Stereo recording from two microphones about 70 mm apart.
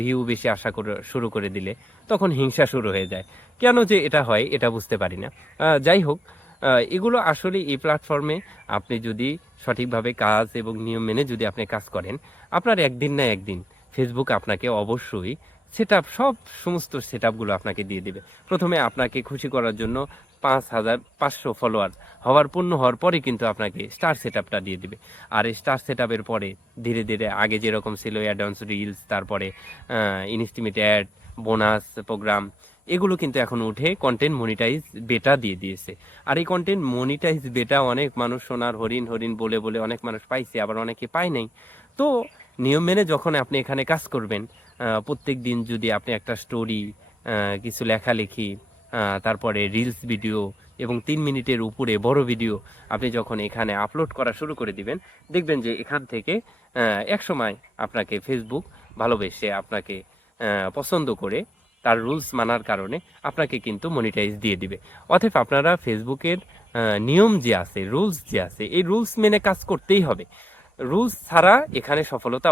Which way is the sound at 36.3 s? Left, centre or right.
Left.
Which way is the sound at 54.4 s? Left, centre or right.
Left.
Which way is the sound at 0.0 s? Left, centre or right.
Left.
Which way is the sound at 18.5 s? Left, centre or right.
Left.